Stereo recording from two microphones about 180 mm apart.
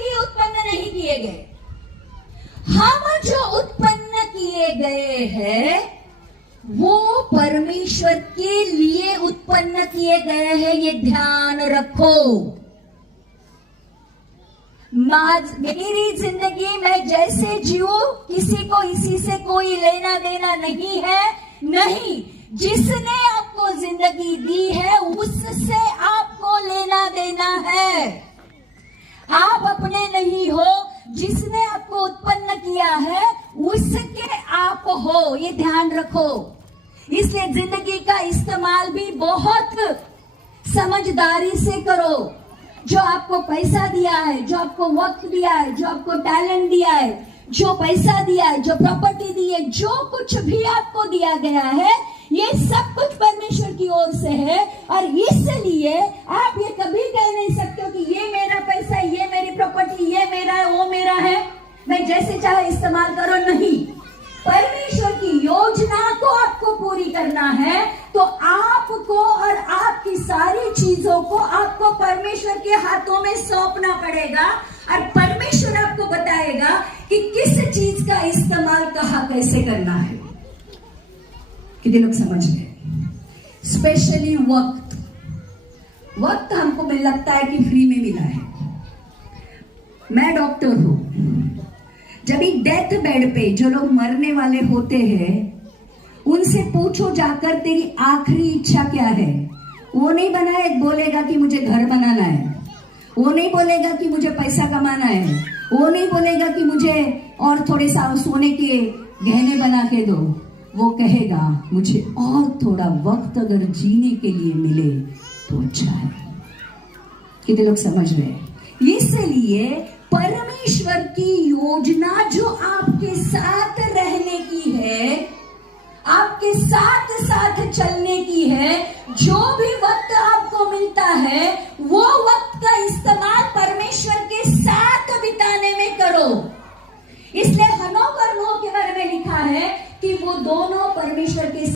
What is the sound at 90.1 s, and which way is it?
A man's voice, 75° right (ahead or behind).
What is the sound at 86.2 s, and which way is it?
A woman's voice, 25° right (ahead or behind).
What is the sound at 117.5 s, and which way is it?
A woman's voice, 25° right (ahead or behind).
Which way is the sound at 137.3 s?
35° right (ahead or behind).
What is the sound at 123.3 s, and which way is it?
Child singing, 50° right (ahead or behind).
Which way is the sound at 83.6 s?
20° right (ahead or behind).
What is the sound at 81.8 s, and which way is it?
A woman's voice, 35° right (ahead or behind).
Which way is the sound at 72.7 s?
55° right (ahead or behind).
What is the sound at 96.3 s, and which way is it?
A woman's voice, 30° right (ahead or behind).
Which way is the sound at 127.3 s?
25° right (ahead or behind).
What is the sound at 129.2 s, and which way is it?
A woman's voice, 25° right (ahead or behind).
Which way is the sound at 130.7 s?
25° right (ahead or behind).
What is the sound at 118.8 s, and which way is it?
A woman's voice, 25° right (ahead or behind).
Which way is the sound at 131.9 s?
25° right (ahead or behind).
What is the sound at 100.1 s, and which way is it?
A woman's voice, 30° right (ahead or behind).